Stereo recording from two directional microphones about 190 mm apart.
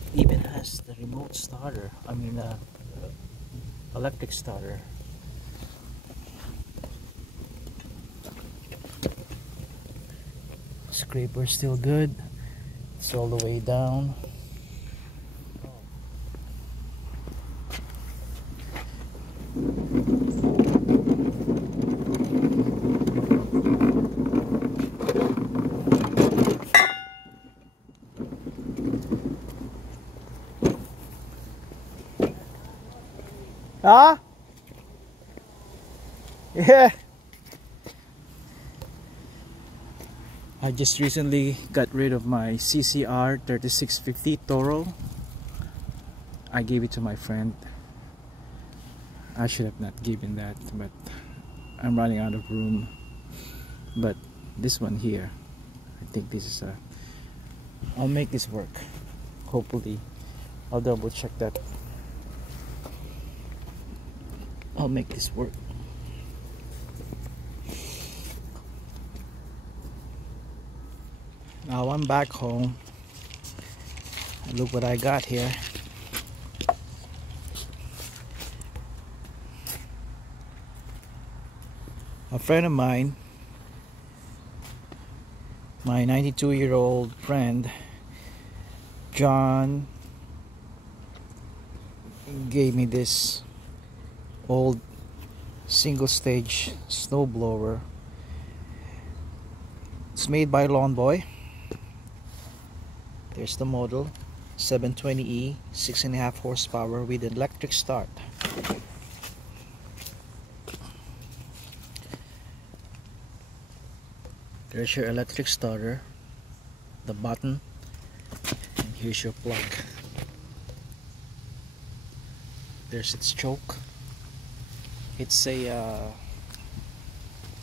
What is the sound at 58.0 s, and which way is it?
Speech, 40° right (ahead or behind).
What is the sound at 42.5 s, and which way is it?
Speech, 15° right (ahead or behind).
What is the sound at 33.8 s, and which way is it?
Speech, 20° right (ahead or behind).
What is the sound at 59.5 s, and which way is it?
Speech, 25° right (ahead or behind).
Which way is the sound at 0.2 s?
Centre (ahead or behind).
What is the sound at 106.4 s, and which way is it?
Speech, 5° right (ahead or behind).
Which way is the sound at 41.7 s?
15° right (ahead or behind).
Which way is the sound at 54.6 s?
25° right (ahead or behind).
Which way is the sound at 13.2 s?
15° right (ahead or behind).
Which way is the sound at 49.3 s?
25° right (ahead or behind).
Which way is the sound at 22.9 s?
20° right (ahead or behind).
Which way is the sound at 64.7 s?
45° right (ahead or behind).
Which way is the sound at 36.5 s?
15° right (ahead or behind).